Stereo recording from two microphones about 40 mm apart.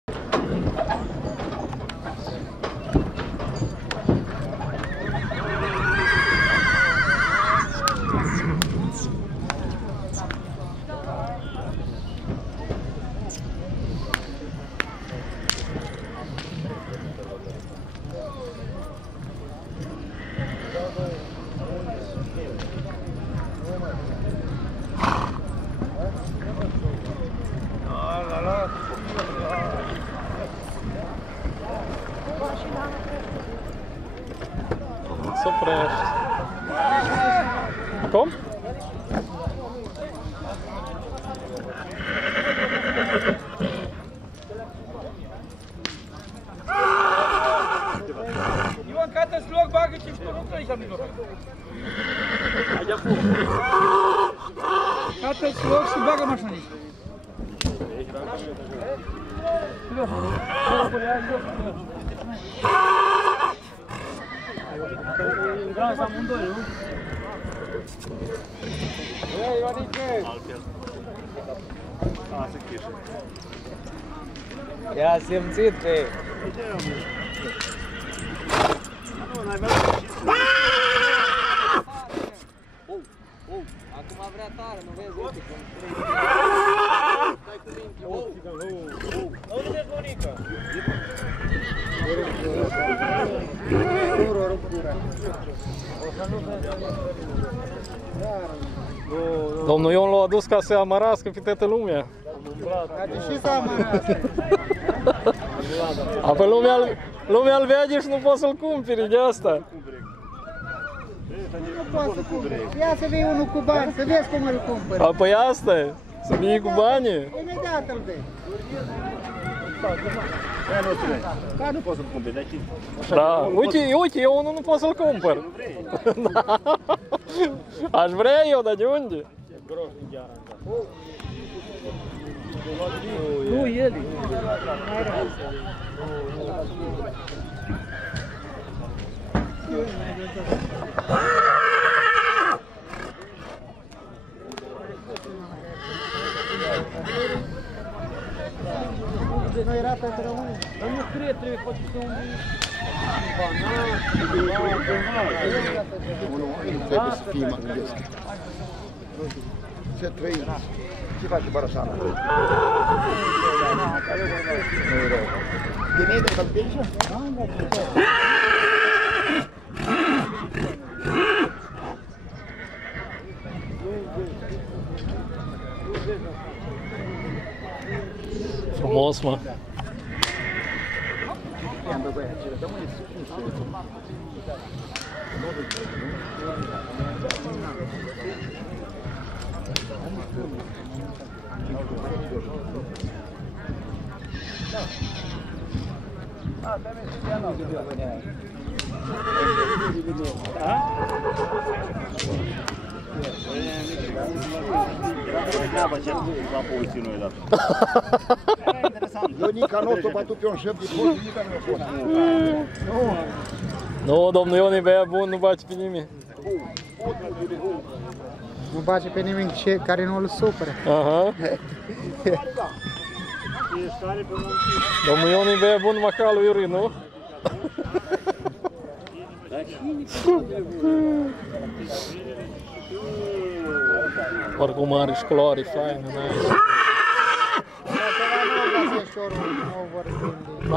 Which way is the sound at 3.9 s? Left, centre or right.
Left.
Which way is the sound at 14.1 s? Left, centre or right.
Left.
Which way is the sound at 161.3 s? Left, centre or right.
Right.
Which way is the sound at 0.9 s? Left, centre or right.
Centre.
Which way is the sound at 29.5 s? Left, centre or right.
Centre.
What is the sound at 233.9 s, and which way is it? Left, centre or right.
Horse, right.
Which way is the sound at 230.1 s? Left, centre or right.
Centre.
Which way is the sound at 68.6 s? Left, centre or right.
Centre.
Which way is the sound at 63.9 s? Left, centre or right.
Centre.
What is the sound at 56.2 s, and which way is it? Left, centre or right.
Speech, centre.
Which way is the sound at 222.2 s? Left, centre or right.
Left.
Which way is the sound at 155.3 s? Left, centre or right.
Left.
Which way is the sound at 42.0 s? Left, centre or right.
Centre.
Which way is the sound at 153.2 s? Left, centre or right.
Centre.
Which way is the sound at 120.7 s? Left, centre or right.
Centre.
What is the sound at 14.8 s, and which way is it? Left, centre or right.
Basketball bounce, left.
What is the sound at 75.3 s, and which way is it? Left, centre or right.
A man's voice, centre.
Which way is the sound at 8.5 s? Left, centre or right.
Left.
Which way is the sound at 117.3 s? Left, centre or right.
Left.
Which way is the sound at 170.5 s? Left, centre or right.
Centre.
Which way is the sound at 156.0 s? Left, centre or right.
Left.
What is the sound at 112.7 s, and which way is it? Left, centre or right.
Speech, left.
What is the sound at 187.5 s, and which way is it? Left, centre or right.
Speech, right.